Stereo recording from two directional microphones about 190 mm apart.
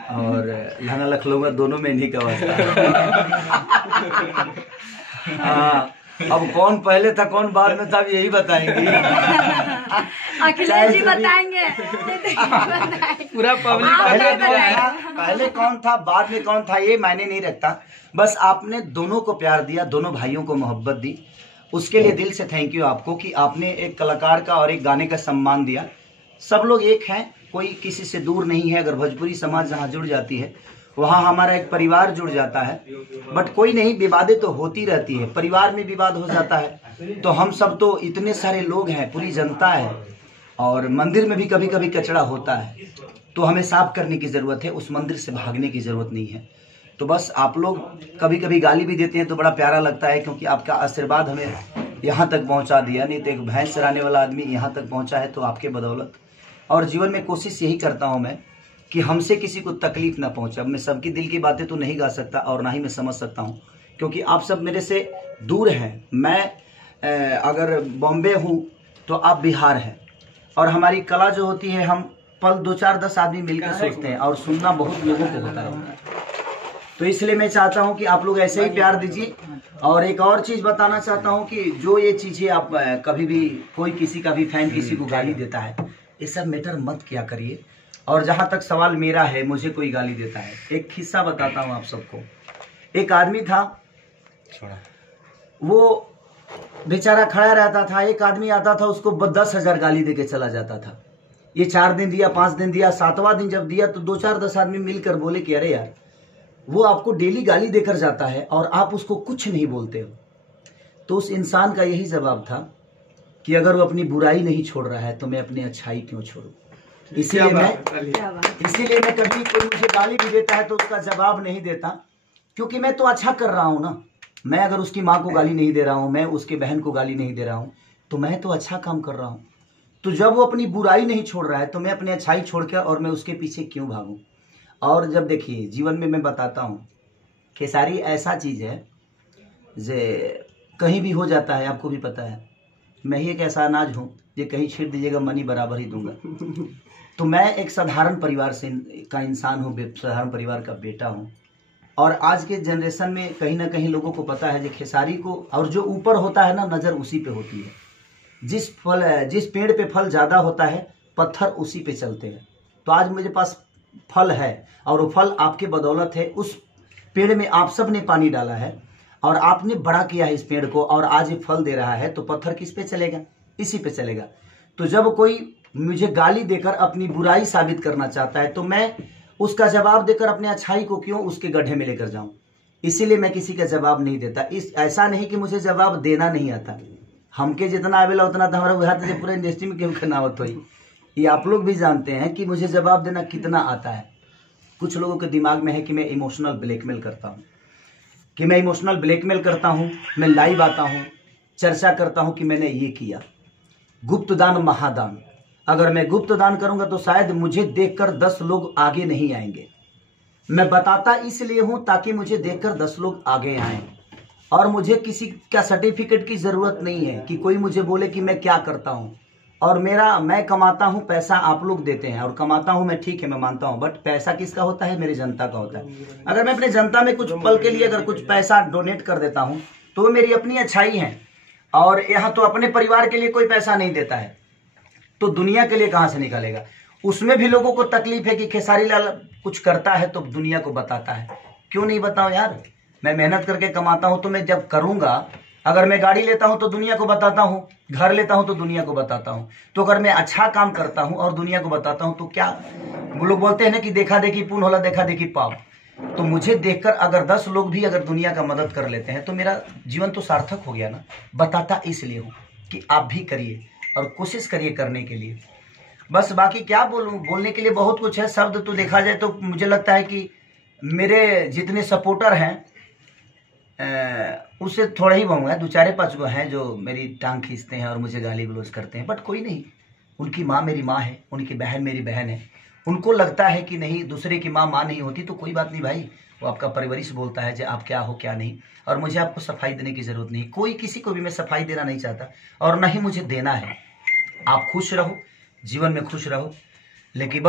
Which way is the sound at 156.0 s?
20° right (ahead or behind).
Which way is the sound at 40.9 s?
20° right (ahead or behind).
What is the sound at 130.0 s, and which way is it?
Speech, 20° right (ahead or behind).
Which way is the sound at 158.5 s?
20° right (ahead or behind).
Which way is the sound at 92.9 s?
10° right (ahead or behind).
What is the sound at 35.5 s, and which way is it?
Speech, 20° right (ahead or behind).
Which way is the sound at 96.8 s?
20° right (ahead or behind).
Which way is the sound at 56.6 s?
15° right (ahead or behind).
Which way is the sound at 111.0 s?
20° right (ahead or behind).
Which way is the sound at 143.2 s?
20° right (ahead or behind).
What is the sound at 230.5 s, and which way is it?
A man's voice, 15° right (ahead or behind).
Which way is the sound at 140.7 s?
20° right (ahead or behind).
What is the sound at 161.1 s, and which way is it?
A man's voice, 20° right (ahead or behind).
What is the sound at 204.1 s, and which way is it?
Speech, 20° right (ahead or behind).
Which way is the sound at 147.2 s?
20° right (ahead or behind).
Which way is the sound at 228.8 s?
15° right (ahead or behind).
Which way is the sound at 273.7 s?
15° right (ahead or behind).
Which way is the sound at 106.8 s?
20° right (ahead or behind).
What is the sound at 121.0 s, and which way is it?
Speech, 20° right (ahead or behind).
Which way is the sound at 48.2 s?
10° right (ahead or behind).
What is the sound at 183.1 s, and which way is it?
Speech, 20° right (ahead or behind).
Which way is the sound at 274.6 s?
15° right (ahead or behind).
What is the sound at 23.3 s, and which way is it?
A man's voice, 20° right (ahead or behind).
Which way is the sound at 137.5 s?
20° right (ahead or behind).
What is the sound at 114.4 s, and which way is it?
Speech, 20° right (ahead or behind).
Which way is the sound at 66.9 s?
15° right (ahead or behind).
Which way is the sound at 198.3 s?
20° right (ahead or behind).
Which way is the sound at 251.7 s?
15° right (ahead or behind).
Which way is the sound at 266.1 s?
20° right (ahead or behind).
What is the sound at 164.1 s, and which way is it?
A woman's voice, 20° right (ahead or behind).